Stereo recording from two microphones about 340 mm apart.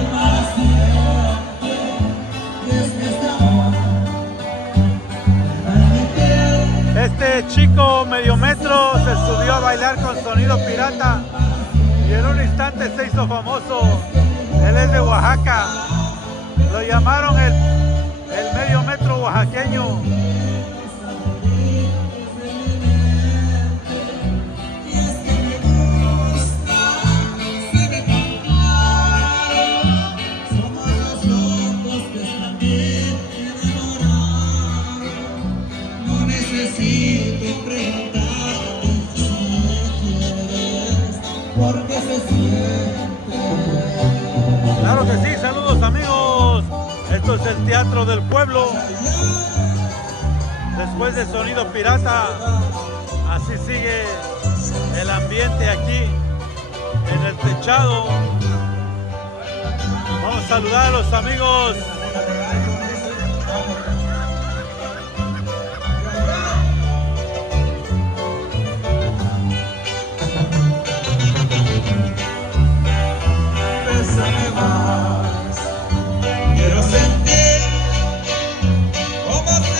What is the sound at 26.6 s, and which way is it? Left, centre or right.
Music, left.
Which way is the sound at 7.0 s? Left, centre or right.
Centre.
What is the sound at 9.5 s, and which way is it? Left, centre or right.
Speech, centre.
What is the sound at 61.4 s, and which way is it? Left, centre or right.
A man's voice, centre.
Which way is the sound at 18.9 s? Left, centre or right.
Centre.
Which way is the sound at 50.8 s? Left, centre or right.
Left.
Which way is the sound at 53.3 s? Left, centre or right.
Left.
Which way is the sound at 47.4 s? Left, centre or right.
Left.